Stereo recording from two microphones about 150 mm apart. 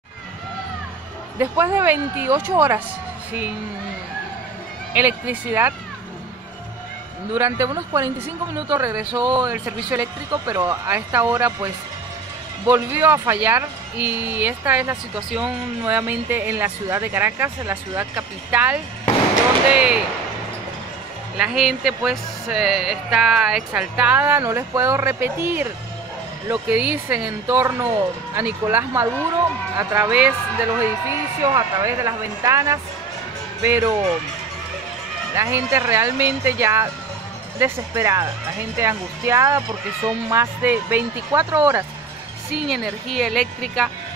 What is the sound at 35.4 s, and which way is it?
Speech, 15° right (ahead or behind).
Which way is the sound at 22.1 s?
Centre (ahead or behind).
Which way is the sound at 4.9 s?
15° right (ahead or behind).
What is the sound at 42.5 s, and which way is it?
Speech, centre (ahead or behind).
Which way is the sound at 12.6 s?
15° right (ahead or behind).